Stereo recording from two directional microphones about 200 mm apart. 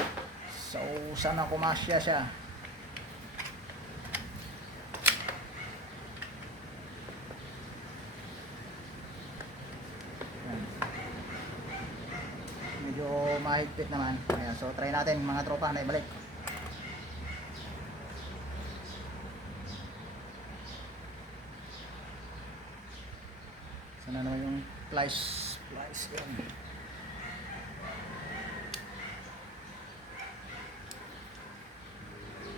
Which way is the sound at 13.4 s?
20° right (ahead or behind).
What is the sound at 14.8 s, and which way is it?
Speech, 15° right (ahead or behind).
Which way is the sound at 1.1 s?
20° right (ahead or behind).